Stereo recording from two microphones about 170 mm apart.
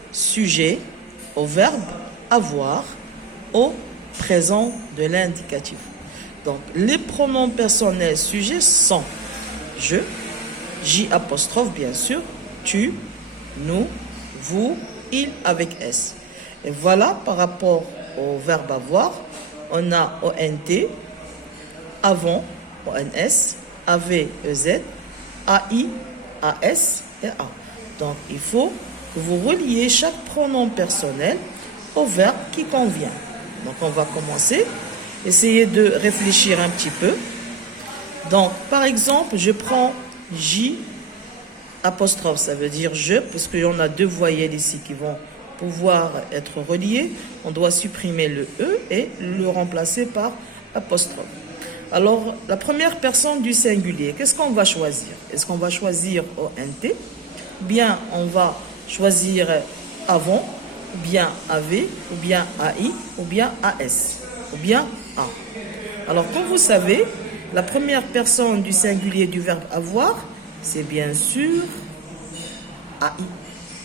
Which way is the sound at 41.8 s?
50° right (ahead or behind).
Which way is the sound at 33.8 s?
50° right (ahead or behind).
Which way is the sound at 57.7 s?
55° right (ahead or behind).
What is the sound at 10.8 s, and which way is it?
A woman's voice, 50° right (ahead or behind).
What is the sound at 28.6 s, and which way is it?
A woman's voice, 50° right (ahead or behind).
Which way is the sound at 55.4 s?
55° right (ahead or behind).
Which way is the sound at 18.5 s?
50° right (ahead or behind).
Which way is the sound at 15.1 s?
50° right (ahead or behind).